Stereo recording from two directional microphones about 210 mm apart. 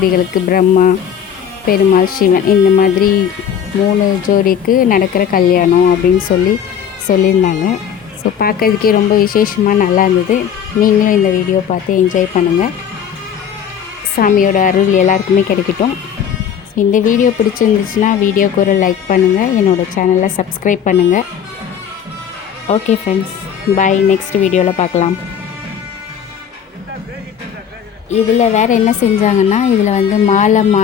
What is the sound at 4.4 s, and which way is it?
A woman's voice, 40° left (ahead or behind).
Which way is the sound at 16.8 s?
40° left (ahead or behind).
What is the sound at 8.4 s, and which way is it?
A woman's voice, 45° left (ahead or behind).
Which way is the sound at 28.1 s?
35° left (ahead or behind).